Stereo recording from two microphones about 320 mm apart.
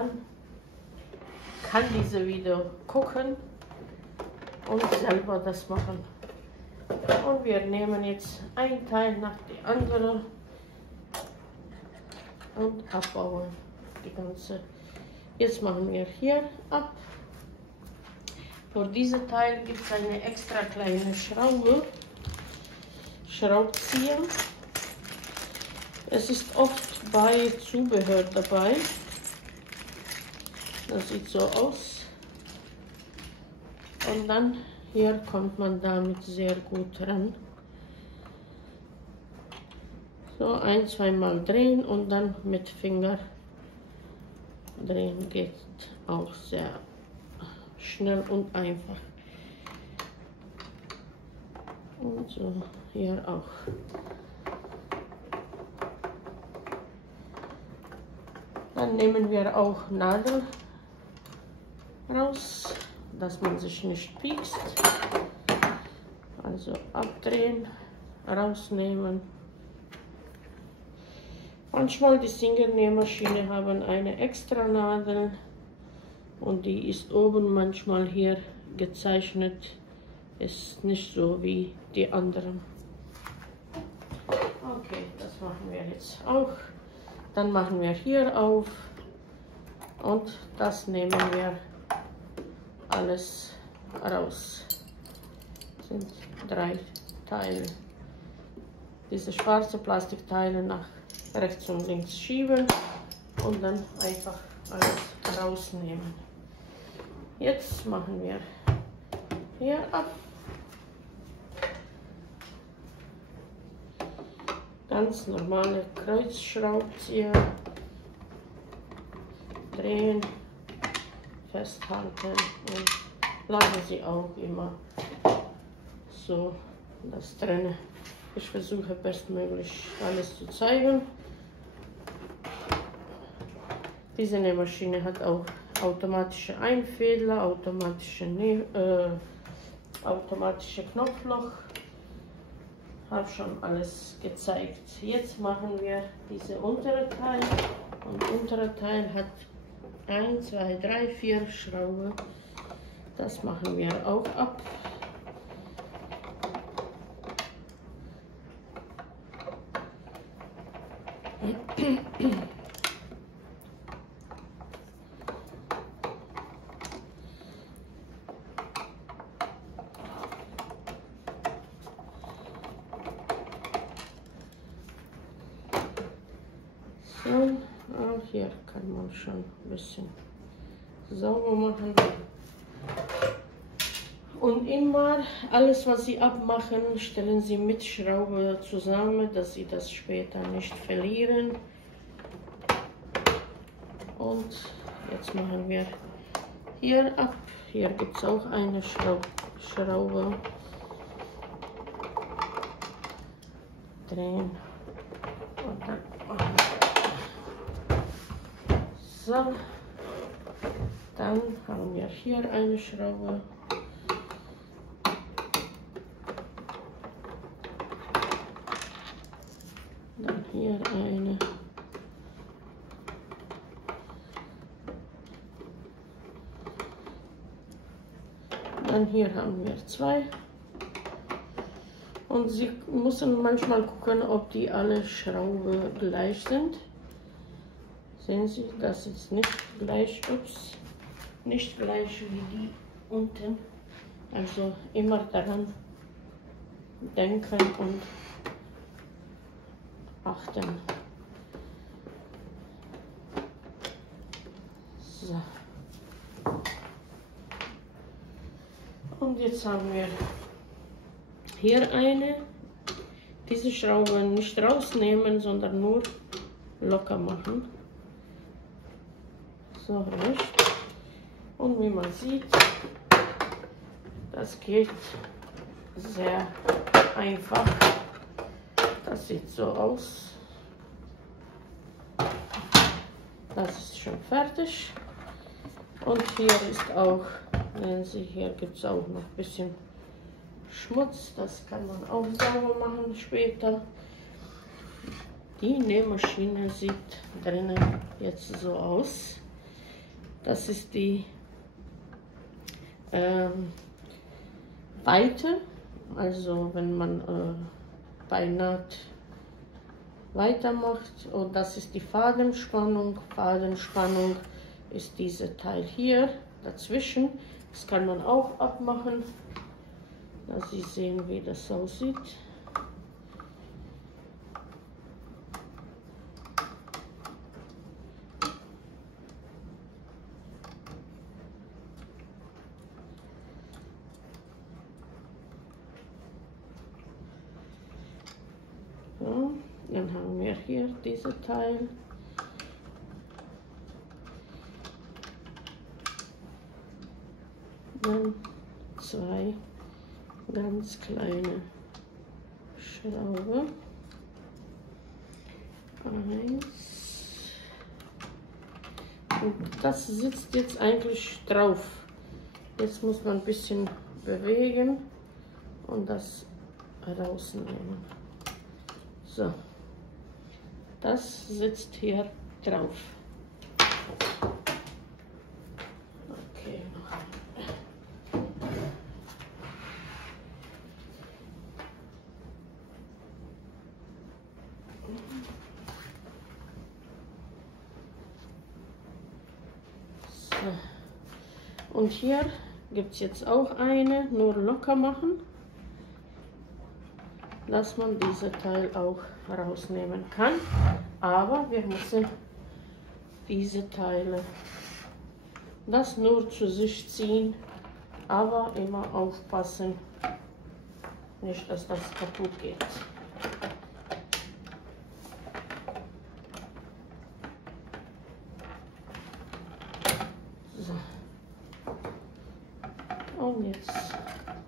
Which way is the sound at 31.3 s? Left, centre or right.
Centre.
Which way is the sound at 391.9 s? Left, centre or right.
Centre.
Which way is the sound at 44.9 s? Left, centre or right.
Centre.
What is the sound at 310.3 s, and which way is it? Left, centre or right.
A woman's voice, centre.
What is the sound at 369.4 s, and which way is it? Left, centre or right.
Speech, centre.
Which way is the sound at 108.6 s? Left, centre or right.
Centre.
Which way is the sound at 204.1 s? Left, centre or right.
Centre.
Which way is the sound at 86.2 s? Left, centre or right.
Centre.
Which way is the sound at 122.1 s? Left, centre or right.
Centre.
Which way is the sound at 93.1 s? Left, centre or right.
Centre.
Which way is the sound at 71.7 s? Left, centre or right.
Centre.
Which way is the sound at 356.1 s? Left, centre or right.
Left.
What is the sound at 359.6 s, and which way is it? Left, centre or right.
Speech, centre.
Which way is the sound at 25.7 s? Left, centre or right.
Centre.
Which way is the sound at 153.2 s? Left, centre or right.
Centre.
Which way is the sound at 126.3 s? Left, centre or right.
Centre.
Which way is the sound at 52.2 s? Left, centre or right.
Left.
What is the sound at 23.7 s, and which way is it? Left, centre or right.
Crumpling, centre.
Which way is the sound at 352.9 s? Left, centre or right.
Centre.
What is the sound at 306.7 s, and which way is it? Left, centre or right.
A woman's voice, centre.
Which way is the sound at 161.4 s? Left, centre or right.
Centre.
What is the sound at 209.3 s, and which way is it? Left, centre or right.
Speech, centre.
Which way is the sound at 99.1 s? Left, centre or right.
Centre.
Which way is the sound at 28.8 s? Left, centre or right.
Centre.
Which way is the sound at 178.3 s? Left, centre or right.
Centre.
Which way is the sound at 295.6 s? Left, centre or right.
Centre.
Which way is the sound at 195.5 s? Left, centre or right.
Left.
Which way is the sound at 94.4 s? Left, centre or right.
Centre.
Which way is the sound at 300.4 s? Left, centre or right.
Left.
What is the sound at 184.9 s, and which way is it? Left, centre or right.
Speech, centre.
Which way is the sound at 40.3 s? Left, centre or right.
Centre.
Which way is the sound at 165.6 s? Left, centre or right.
Centre.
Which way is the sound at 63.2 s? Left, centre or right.
Centre.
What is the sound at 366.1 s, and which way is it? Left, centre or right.
Speech, centre.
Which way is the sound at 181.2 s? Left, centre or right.
Centre.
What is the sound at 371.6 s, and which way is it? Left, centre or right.
A woman's voice, centre.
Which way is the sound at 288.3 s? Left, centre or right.
Centre.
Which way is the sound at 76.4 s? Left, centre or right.
Centre.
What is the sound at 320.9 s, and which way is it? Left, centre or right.
A woman's voice, centre.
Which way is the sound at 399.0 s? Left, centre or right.
Centre.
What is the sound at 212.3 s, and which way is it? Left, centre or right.
Speech, centre.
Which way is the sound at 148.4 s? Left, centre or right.
Centre.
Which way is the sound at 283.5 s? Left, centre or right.
Centre.